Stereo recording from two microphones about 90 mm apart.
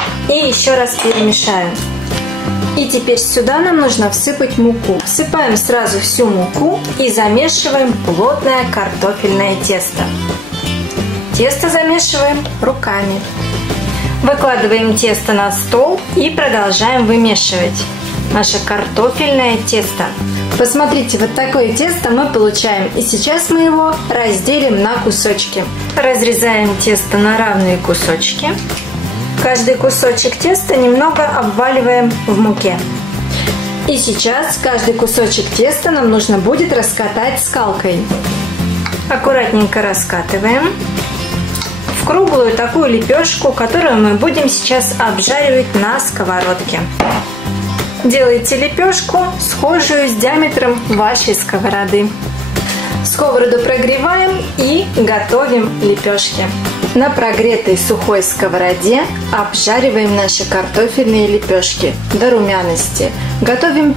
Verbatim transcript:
И еще раз перемешаем. И теперь сюда нам нужно всыпать муку. Всыпаем сразу всю муку и замешиваем плотное картофельное тесто. Тесто замешиваем руками. Выкладываем тесто на стол и продолжаем вымешивать наше картофельное тесто. Посмотрите, вот такое тесто мы получаем. И сейчас мы его разделим на кусочки. Разрезаем тесто на равные кусочки. Каждый кусочек теста немного обваливаем в муке. И сейчас каждый кусочек теста нам нужно будет раскатать скалкой. Аккуратненько раскатываем в круглую такую лепешку, которую мы будем сейчас обжаривать на сковородке. Делайте лепешку, схожую с диаметром вашей сковороды. Сковороду прогреваем и готовим лепешки. На прогретой сухой сковороде обжариваем наши картофельные лепешки до румяности. Готовим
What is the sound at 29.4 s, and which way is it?
A woman's voice, 30° left (ahead or behind).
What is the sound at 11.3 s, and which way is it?
Speech, 30° left (ahead or behind).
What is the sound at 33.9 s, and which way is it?
A woman's voice, 55° left (ahead or behind).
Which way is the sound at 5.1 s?
45° left (ahead or behind).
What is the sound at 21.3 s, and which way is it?
A woman's voice, 45° left (ahead or behind).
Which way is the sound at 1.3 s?
25° left (ahead or behind).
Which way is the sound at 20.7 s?
50° left (ahead or behind).